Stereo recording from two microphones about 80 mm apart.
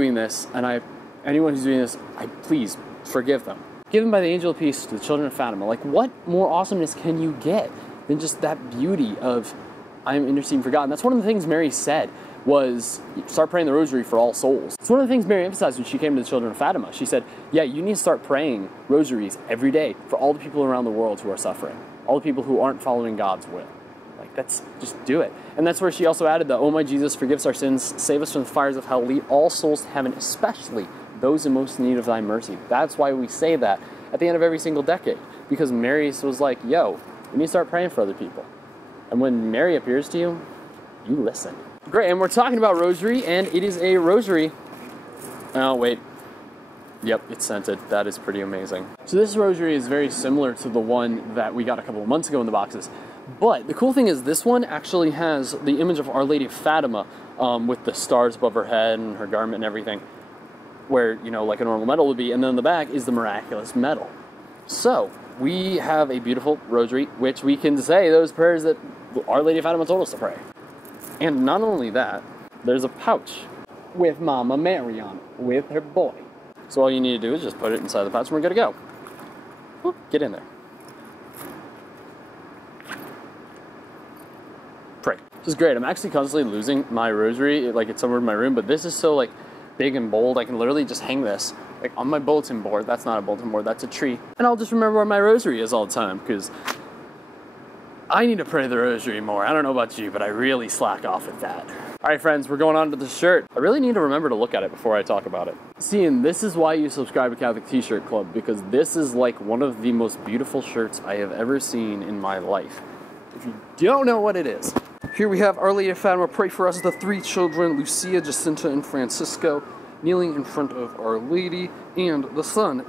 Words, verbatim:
doing this, and I, anyone who's doing this, I please forgive them. Given by the angel of peace to the children of Fatima. Like, what more awesomeness can you get than just that beauty of, I'm interceding for God? And that's one of the things Mary said, was start praying the rosary for all souls. It's one of the things Mary emphasized when she came to the children of Fatima. She said, yeah, you need to start praying rosaries every day for all the people around the world who are suffering, all the people who aren't following God's will. Like, that's, just do it. And that's where she also added the, oh my Jesus, forgive us our sins, save us from the fires of hell, lead all souls to heaven, especially those in most need of thy mercy. That's why we say that at the end of every single decade, because Mary was like, yo, we need to start praying for other people. And when Mary appears to you, you listen. Great, and we're talking about rosary, and it is a rosary. Oh, wait. Yep, it's scented. That is pretty amazing. So this rosary is very similar to the one that we got a couple of months ago in the boxes. But the cool thing is this one actually has the image of Our Lady of Fatima um, with the stars above her head and her garment and everything, where, you know, like a normal medal would be, and then in the back is the miraculous medal. So we have a beautiful rosary, which we can say those prayers that Our Lady of Fatima told us to pray. And not only that, there's a pouch with Mama Mary on it, with her boy. So all you need to do is just put it inside the pouch and we're good to go. Whoop, get in there. Pray. This is great. I'm actually constantly losing my rosary, like it's somewhere in my room, but this is so like big and bold, I can literally just hang this like on my bulletin board. That's not a bulletin board, that's a tree. And I'll just remember where my rosary is all the time, because I need to pray the rosary more. I don't know about you, but I really slack off at that. All right, friends, we're going on to the shirt. I really need to remember to look at it before I talk about it. See, and this is why you subscribe to Catholic T-Shirt Club, because this is like one of the most beautiful shirts I have ever seen in my life. If you don't know what it is, here we have Our Lady of Fatima, pray for us, the three children, Lucia, Jacinta, and Francisco, kneeling in front of Our Lady, and the son,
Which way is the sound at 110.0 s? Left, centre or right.
Centre.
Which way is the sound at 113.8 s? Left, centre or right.
Centre.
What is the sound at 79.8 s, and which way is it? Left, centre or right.
Speech, centre.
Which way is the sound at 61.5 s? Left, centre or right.
Centre.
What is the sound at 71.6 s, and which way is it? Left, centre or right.
Speech, centre.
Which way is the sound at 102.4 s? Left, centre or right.
Centre.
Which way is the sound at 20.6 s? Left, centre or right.
Centre.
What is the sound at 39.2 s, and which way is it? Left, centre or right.
Speech, centre.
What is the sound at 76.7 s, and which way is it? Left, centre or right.
Speech, centre.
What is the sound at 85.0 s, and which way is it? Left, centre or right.
Speech, centre.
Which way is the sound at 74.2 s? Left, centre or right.
Right.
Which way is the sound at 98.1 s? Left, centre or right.
Centre.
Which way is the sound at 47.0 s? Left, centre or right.
Centre.